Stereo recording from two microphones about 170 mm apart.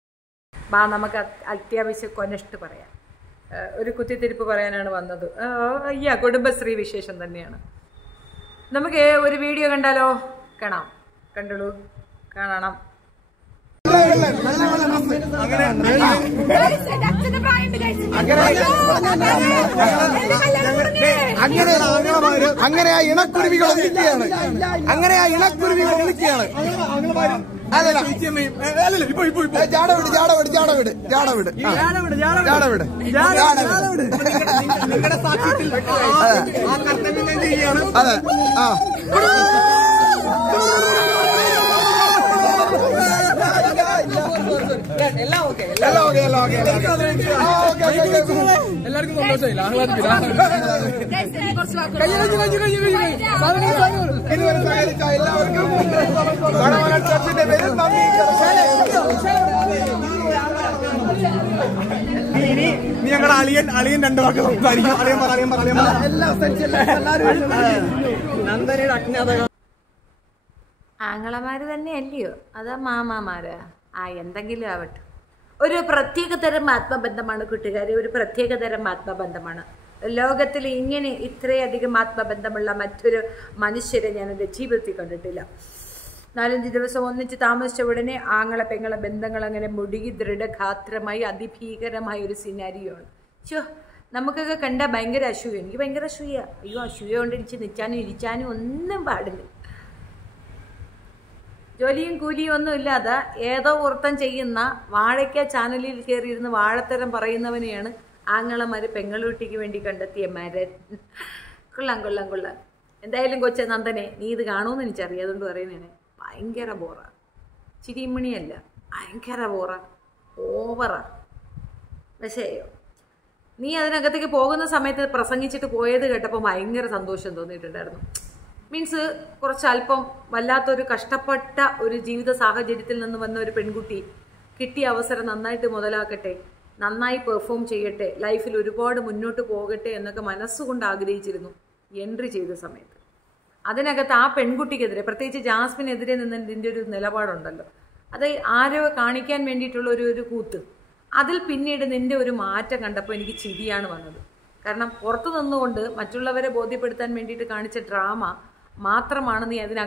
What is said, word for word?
വാ നമുക്ക് അത്യാവശ്യം കൊനഷ്ട് പറയാം. ഒരു കുത്തിത്തിരിപ്പ് പറയാനാണ് വന്നത്. അയ്യ കുടുംബശ്രീ വിശേഷം തന്നെയാണ്. നമുക്ക് ഒരു വീഡിയോ കണ്ടാലോ? കാണാം, കണ്ടോളൂ, കാണണം. അങ്ങനെ ആ ഇണക്കുരുവികൾ ഒന്നിക്കുകയാണ്. അങ്ങനെ ആ ഇണക്കുരുവികൾ ഒന്നിക്കുകയാണ്. അതല്ല ഇപ്പൊ ഇപ്പൊ ജാടവിട് ജാടവിട് ജാടവിട് ജാടവിട് ജാടവിട് ജാടവിട് നിങ്ങളുടെ സാക്ഷ്യത്തിൽ ആ കർത്തവ്യം ചെയ്യുകയാണ്. അതെ. ആ എല്ലാം ഓക്കെ എല്ലാം ഓക്കെ എല്ലാം ഓക്കെ എല്ലാവർക്കും സന്തോഷമില്ല. ഇതുവരെ സഹകരിച്ച എല്ലാവർക്കും ചർച്ചിന്റെ പേരിൽ നന്ദി. ഇനി ഞങ്ങളുടെ അളിയൻ അളിയൻ രണ്ടു വാക്ക് സംസാരിക്കും. അളിയൻ പറ അളിയൻ പറ അളിയൻ നന്ദനയുടെ അജ്ഞാതകം. ആങ്ങളമാര് തന്നെ അല്ലയോ, അതാ മാമാമാരാ? ആ എന്തെങ്കിലും ആവട്ടെ. ഒരു പ്രത്യേകതരം ആത്മബന്ധമാണ് കൂട്ടുകാരെ, ഒരു പ്രത്യേകതരം ആത്മബന്ധമാണ്. ലോകത്തിൽ ഇങ്ങനെ ഇത്രയധികം ആത്മബന്ധമുള്ള മറ്റൊരു മനുഷ്യരെ ഞാൻ എൻ്റെ ജീവിതത്തിൽ കണ്ടിട്ടില്ല. നാലഞ്ച് ദിവസം ഒന്നിച്ച് താമസിച്ച ഉടനെ ആങ്ങളെ പെങ്ങളെ ബന്ധങ്ങൾ അങ്ങനെ മുടുകി ദൃഢഗാത്രമായി അതിഭീകരമായ ഒരു സിനാരിയോണ്. ചോ നമുക്കൊക്കെ കണ്ടാൽ ഭയങ്കര അസൂയ. എനിക്ക് ഭയങ്കര അസൂയ. അയ്യോ അസൂയ കൊണ്ടിരിച്ച് നിൽക്കാനും ഇരിക്കാനും ഒന്നും പാടില്ല. ജോലിയും കൂലിയും ഒന്നും ഇല്ലാതെ ഏതോ വൃത്തം ചെയ്യുന്ന വാഴയ്ക്ക ചാനലിൽ കയറിയിരുന്ന് വാഴത്തരം പറയുന്നവനെയാണ് ആങ്ങളമാര് പെങ്ങളൂട്ടിക്ക് വേണ്ടി കണ്ടെത്തിയ മരൻ. കൊള്ളാം കൊള്ളാം കൊള്ളാം. എന്തായാലും കൊച്ചെ നന്ദനെ, നീ ഇത് കാണുമെന്ന് എനിക്കറിയാം, അതുകൊണ്ട് പറയുന്നേനെ. ഭയങ്കര ബോറ. ചിരിമണിയല്ല, ഭയങ്കര ബോറ, ഓവറാ. പക്ഷേ നീ അതിനകത്തേക്ക് പോകുന്ന സമയത്ത് പ്രസംഗിച്ചിട്ട് പോയത് കേട്ടപ്പോൾ ഭയങ്കര സന്തോഷം തോന്നിയിട്ടുണ്ടായിരുന്നു. മീൻസ് കുറച്ച് അല്പം വല്ലാത്തൊരു കഷ്ടപ്പെട്ട ഒരു ജീവിത സാഹചര്യത്തിൽ നിന്ന് വന്ന ഒരു പെൺകുട്ടി കിട്ടിയ അവസരം നന്നായിട്ട് മുതലാക്കട്ടെ, നന്നായി പെർഫോം ചെയ്യട്ടെ, ലൈഫിൽ ഒരുപാട് മുന്നോട്ട് പോകട്ടെ എന്നൊക്കെ മനസ്സുകൊണ്ട് ആഗ്രഹിച്ചിരുന്നു എൻട്രി ചെയ്ത സമയത്ത്. അതിനകത്ത് ആ പെൺകുട്ടിക്കെതിരെ, പ്രത്യേകിച്ച് ജാസ്മിനെതിരെ നിന്നതിൻ്റെ ഒരു നിലപാടുണ്ടല്ലോ, അത് ആരോ കാണിക്കാൻ വേണ്ടിയിട്ടുള്ള ഒരു ഒരു കൂത്ത്. അതിൽ പിന്നീട് നിൻ്റെ ഒരു മാറ്റം കണ്ടപ്പോൾ എനിക്ക് ചിരിയാണ് വന്നത്. കാരണം പുറത്തു നിന്നുകൊണ്ട് മറ്റുള്ളവരെ ബോധ്യപ്പെടുത്താൻ വേണ്ടിയിട്ട് കാണിച്ച ഡ്രാമ മാത്രമാണ് നീ അതിനകത്ത്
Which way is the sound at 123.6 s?
5° left (ahead or behind).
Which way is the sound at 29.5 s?
15° right (ahead or behind).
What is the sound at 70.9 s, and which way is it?
A woman's voice, 5° left (ahead or behind).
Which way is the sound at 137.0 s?
5° left (ahead or behind).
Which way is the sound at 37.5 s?
10° left (ahead or behind).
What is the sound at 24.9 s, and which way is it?
A man's voice, 20° right (ahead or behind).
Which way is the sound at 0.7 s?
10° left (ahead or behind).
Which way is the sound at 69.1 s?
5° left (ahead or behind).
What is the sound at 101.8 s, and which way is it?
A woman's voice, 10° left (ahead or behind).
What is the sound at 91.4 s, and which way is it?
A woman's voice, 5° left (ahead or behind).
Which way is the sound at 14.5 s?
20° right (ahead or behind).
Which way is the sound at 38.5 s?
Centre (ahead or behind).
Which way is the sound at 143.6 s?
5° left (ahead or behind).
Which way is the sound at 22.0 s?
10° left (ahead or behind).